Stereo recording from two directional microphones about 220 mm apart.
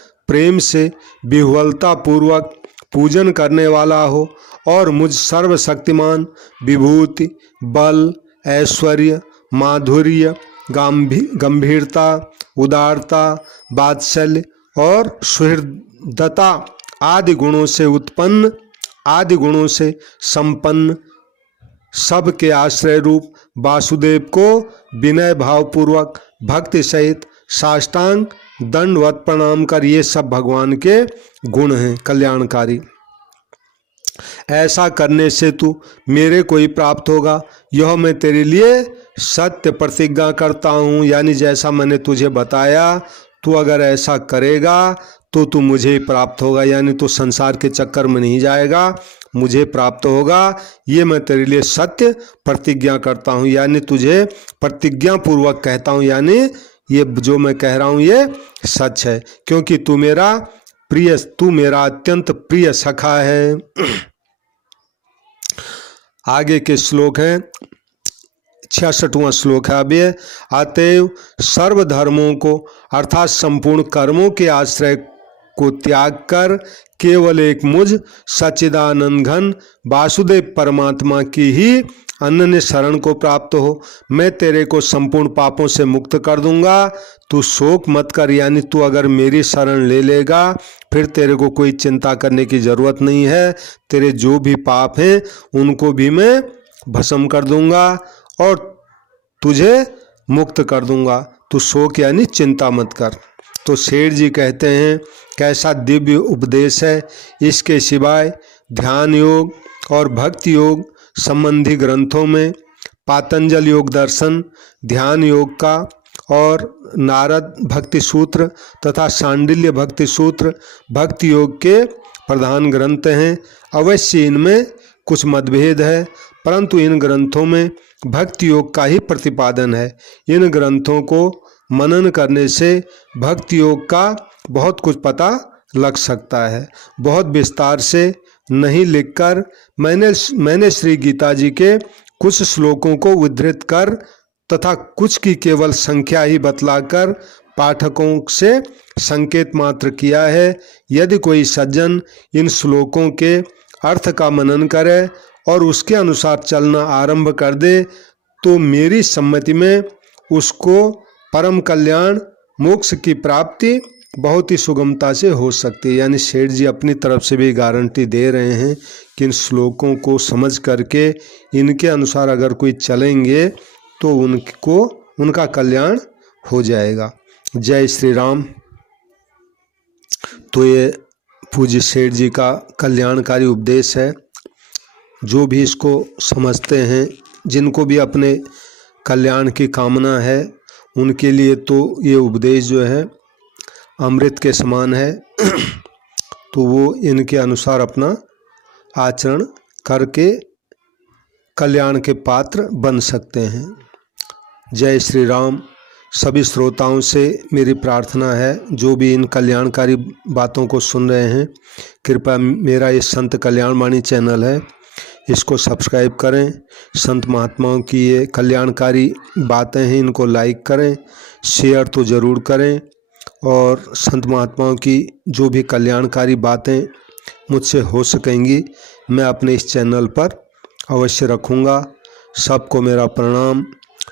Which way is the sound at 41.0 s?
45° right (ahead or behind).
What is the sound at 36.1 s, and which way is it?
Speech, 45° right (ahead or behind).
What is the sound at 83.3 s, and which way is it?
Speech, 40° right (ahead or behind).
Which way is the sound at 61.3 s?
60° right (ahead or behind).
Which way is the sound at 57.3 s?
40° right (ahead or behind).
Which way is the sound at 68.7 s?
40° right (ahead or behind).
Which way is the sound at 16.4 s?
60° right (ahead or behind).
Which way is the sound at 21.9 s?
40° right (ahead or behind).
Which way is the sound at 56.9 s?
65° right (ahead or behind).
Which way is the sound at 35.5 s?
60° right (ahead or behind).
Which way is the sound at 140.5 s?
40° right (ahead or behind).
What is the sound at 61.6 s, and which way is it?
Speech, 45° right (ahead or behind).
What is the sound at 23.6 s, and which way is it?
Speech, 45° right (ahead or behind).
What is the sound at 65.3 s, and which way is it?
Sigh, 40° right (ahead or behind).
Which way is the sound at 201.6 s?
45° right (ahead or behind).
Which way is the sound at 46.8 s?
40° right (ahead or behind).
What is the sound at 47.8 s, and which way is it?
Speech, 45° right (ahead or behind).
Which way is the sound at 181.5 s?
40° right (ahead or behind).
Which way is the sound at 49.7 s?
60° right (ahead or behind).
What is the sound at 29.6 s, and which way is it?
Speech, 40° right (ahead or behind).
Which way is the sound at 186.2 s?
45° right (ahead or behind).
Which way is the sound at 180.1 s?
45° right (ahead or behind).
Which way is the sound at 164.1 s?
45° right (ahead or behind).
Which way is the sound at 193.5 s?
45° right (ahead or behind).